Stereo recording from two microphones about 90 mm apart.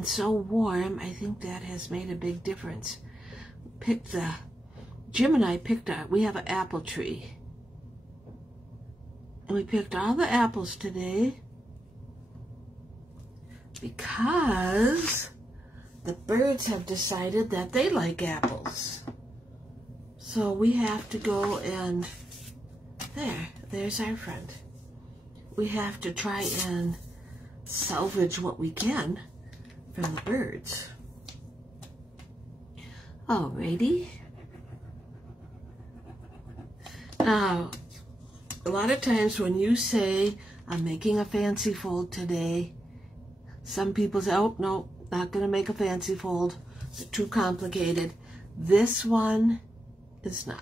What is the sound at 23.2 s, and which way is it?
A woman's voice, 10° right (ahead or behind).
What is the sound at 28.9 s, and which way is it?
A woman's voice, 15° right (ahead or behind).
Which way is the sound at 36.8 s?
Centre (ahead or behind).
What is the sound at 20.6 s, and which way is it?
A woman's voice, 15° right (ahead or behind).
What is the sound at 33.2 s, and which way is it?
A woman's voice, 5° left (ahead or behind).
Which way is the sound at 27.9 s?
25° right (ahead or behind).